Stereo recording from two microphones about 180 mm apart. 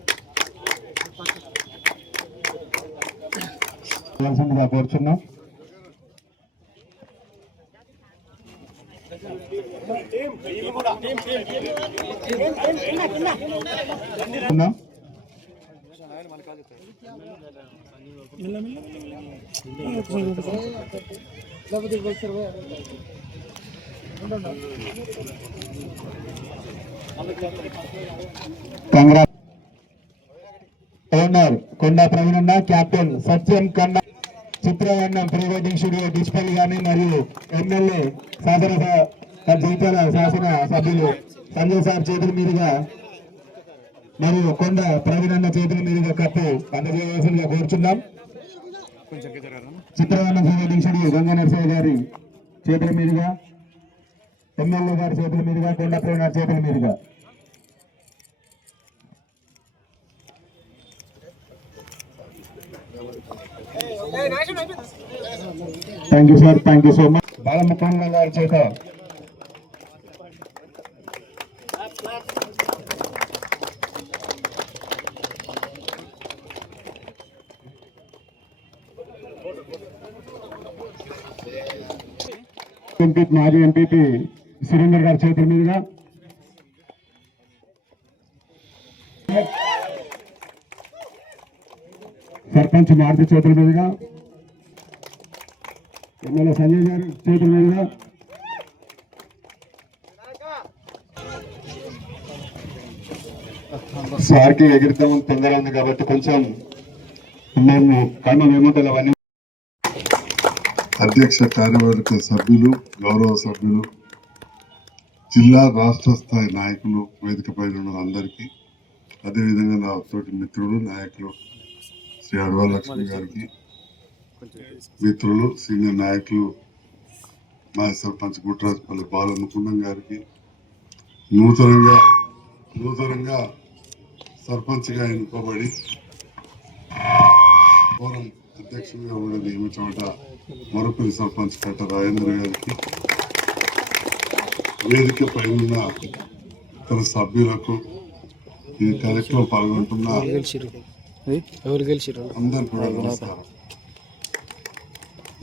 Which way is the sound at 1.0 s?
90° left.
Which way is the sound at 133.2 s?
45° left (ahead or behind).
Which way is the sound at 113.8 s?
90° left.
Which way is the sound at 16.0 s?
90° left.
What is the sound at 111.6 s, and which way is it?
Speech, 90° left.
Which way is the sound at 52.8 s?
65° left (ahead or behind).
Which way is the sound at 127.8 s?
50° left (ahead or behind).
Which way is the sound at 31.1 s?
45° left (ahead or behind).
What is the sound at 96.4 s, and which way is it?
Speech, 45° left (ahead or behind).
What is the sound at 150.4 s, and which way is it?
Speech, centre (ahead or behind).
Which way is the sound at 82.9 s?
55° left (ahead or behind).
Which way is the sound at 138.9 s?
45° left (ahead or behind).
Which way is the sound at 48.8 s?
65° left (ahead or behind).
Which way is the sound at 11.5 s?
45° right (ahead or behind).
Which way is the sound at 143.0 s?
55° right (ahead or behind).